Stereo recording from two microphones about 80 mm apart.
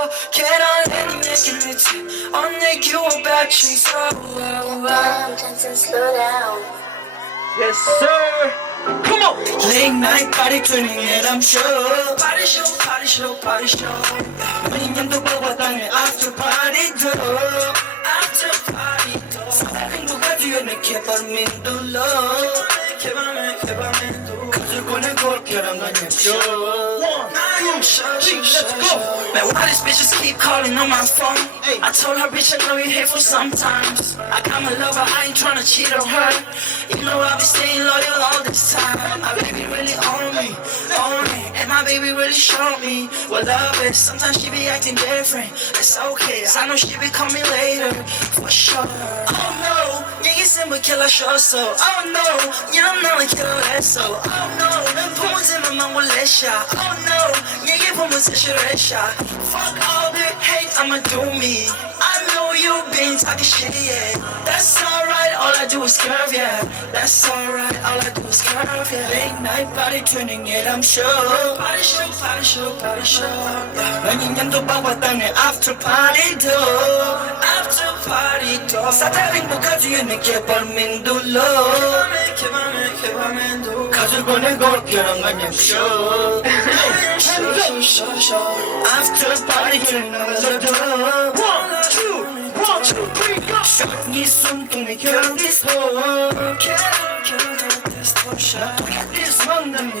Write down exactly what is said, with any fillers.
계란은 내게 믿지 언니 you about chase Attention slow down Yes sir Come on Late night party turning it I'm sure Party show party show party show 우리 년도 뽑았다는 after party도 After party도 행복한 뒤에 내 개발민 둘러 개발민 개발민도 가지고는 그렇게랑 난 예뻐 Man, why these bitches keep calling on my phone? I told her, bitch, I know you hateful sometimes. I got my lover, I ain't tryna cheat on her. You know I'll be staying loyal all this time. My baby really on me, on me. And my baby really showed me what love is. Sometimes she be acting different, it's okay. I know she be coming later, for sure. Oh no, 얘기 쌤을 길러줬어. Oh no, 이런 나를 길러냈어. Oh no, 부모님은 몰래샤. Oh no, 얘기 보면 싫어했샤. Fuck all the hate, I'ma do me. I know you been talking shit, yeah. That's alright, all I do is curve, yeah. That's alright, all I do is curve, yeah. Late night body turning it, I'm sure. Party show, party show, party show. 많이 년도 봐왔다네 after party도. After party도. 사다 행복한 뒤에 내 개발민 둘러. 개발민, 개발민, 개발민도. 가지고 내 걸어결한 건 show. Show, show, show, show. After party turning another door. One, two, one, two, three, go. 네 손등에 결혼 disco. This one,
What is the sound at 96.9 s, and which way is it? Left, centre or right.
Music, left.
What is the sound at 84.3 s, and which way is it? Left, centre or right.
Speech, left.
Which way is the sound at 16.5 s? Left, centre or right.
Left.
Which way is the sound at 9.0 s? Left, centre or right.
Right.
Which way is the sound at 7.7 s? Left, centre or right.
Left.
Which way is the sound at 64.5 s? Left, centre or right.
Left.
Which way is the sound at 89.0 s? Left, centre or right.
Left.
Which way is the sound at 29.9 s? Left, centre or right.
Left.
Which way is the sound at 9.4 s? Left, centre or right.
Centre.